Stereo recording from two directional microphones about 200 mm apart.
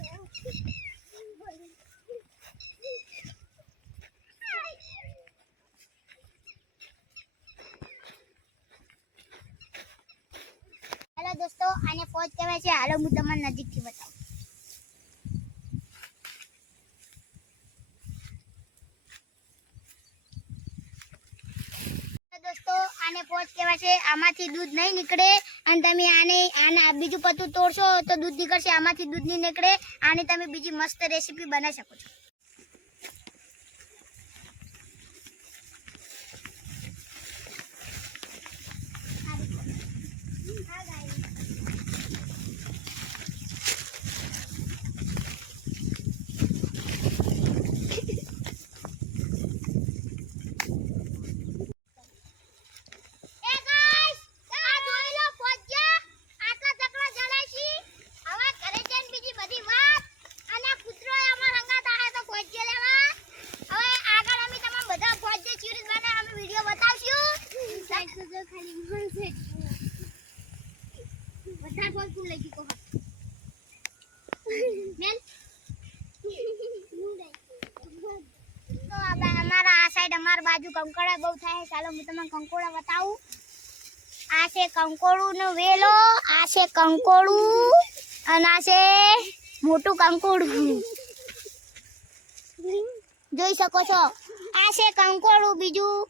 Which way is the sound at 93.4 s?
20° right (ahead or behind).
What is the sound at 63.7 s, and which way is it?
Child singing, centre (ahead or behind).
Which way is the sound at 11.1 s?
15° left (ahead or behind).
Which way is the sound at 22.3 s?
5° left (ahead or behind).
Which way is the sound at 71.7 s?
45° right (ahead or behind).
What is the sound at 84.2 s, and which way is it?
A child's voice, centre (ahead or behind).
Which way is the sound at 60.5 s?
10° left (ahead or behind).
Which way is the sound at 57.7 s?
10° left (ahead or behind).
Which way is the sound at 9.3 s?
55° right (ahead or behind).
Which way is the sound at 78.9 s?
10° left (ahead or behind).